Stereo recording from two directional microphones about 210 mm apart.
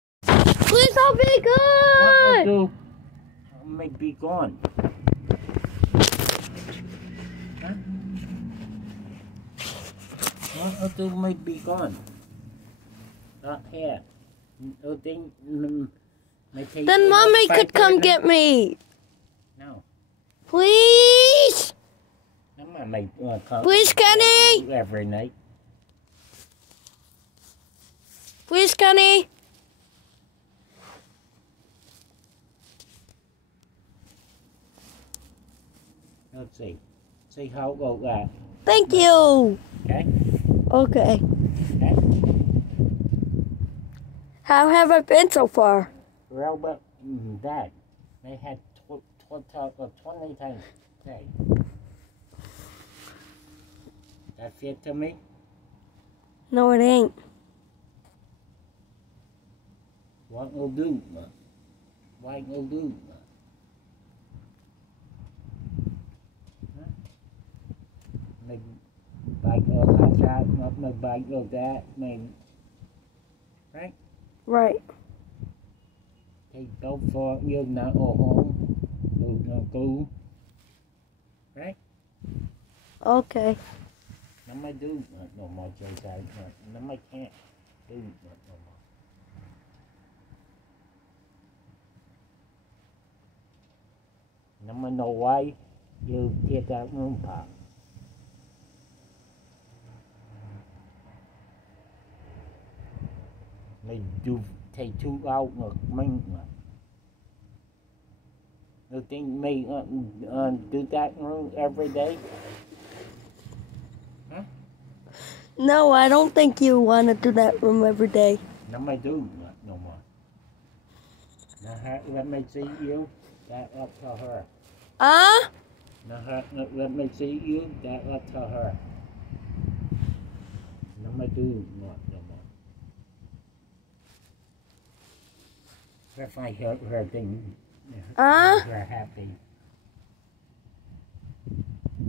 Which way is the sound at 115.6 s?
50° left (ahead or behind).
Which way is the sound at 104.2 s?
10° left (ahead or behind).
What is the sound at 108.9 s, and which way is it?
Speech, 5° left (ahead or behind).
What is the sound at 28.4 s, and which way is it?
A woman's voice, 65° left (ahead or behind).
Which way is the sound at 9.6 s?
25° left (ahead or behind).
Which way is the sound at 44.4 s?
50° left (ahead or behind).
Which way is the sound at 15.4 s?
70° left (ahead or behind).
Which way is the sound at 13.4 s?
70° left (ahead or behind).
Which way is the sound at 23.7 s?
65° left (ahead or behind).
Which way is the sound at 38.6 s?
55° left (ahead or behind).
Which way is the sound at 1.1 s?
45° left (ahead or behind).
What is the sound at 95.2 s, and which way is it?
Speech, 10° left (ahead or behind).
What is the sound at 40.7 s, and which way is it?
A woman's voice, 55° left (ahead or behind).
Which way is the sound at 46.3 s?
25° left (ahead or behind).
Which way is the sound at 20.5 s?
60° left (ahead or behind).